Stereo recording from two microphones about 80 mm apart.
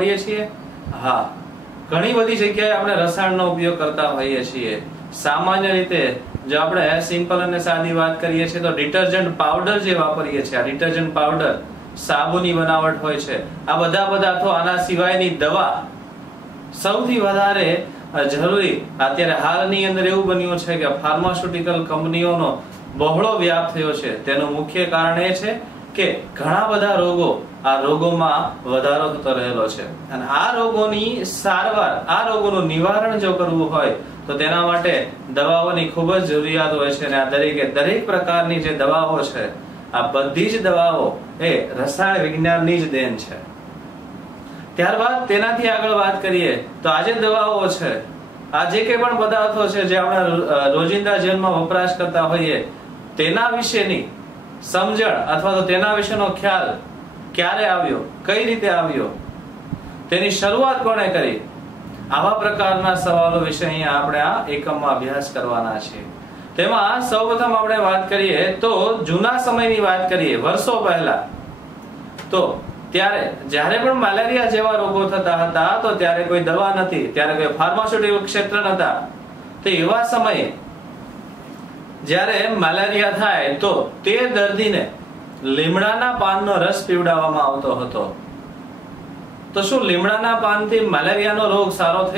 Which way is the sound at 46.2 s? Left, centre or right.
Centre.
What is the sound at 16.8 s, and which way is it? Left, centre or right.
A man's voice, centre.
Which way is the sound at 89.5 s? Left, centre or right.
Centre.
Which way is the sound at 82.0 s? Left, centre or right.
Centre.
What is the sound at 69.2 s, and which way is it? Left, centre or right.
A man's voice, centre.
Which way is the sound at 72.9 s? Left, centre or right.
Centre.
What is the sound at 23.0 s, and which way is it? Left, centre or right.
Speech, centre.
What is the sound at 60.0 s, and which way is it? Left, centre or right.
A man's voice, centre.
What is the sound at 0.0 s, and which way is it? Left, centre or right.
A man's voice, centre.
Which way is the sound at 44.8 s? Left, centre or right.
Centre.